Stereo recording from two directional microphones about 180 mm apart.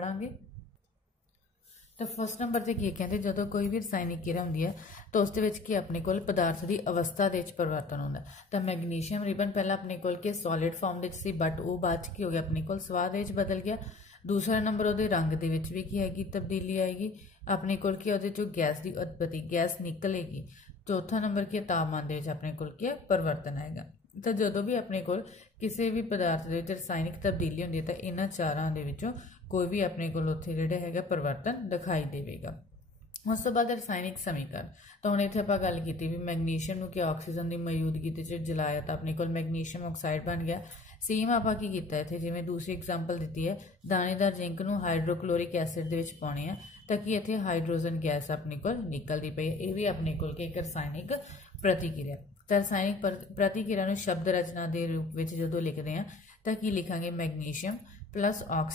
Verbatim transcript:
पढ़ांगे। तो first number ते की कहते जो कोई भी रसायनिक किरा होंदी है तो उसदे विच की अपने कोल पदार्थ की अवस्था दे विच परिवर्तन होंदा। तो मैगनीशियम रिबन पहला अपने कोल के solid form they which C but वो बाद की हो गया अपने कोल स्वाद विच बदल गया। दूसरा नंबर उहदे रंग दे विच भी की आएगी तब्दीली आएगी, अपने कोल की उहदे चों गैस की उत्पत्ति गैस निकलेगी। चौथा नंबर की तापमान दे विच अपने कोल की परिवर्तन आएगा। तो जो भी अपने कोल किसी भी पदार्थ दे विच रसायनिक तब्दीली होंदी है तो इन्हां चारां दे विचों कोई भी अपने को उत्थे जिहड़ा हैगा परिवर्तन दिखाई देगा। उस तो बाद रसायनिक समीकरण तो हुण इत्थे आपां गल कीती भी मैगनीशियम नूं कि ऑक्सीजन की मौजूदगी ते जलाया तो अपने को मैगनीशियम ऑक्साइड बन गया। सेम आपां की कीता इत्थे जिवें दूसरी एग्जाम्पल दी है दाणेदार जिंक नूं हाइड्रोक्लोरिक एसिड दे विच पाउणे आ तां कि इत्थे हाइड्रोजन गैस अपने को निकलदी पई है। यह भी अपने को एक रसायनिक प्रतिक्रिया। तो रसायनिक प्रतिक्रिया नूं शब्द रचना के रूप में जो लिखते हैं तो कि लिखांगे मैगनीशियम प्लस ऑक्सीजन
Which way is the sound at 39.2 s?
45° left (ahead or behind).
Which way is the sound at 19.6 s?
45° left (ahead or behind).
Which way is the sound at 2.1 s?
40° left (ahead or behind).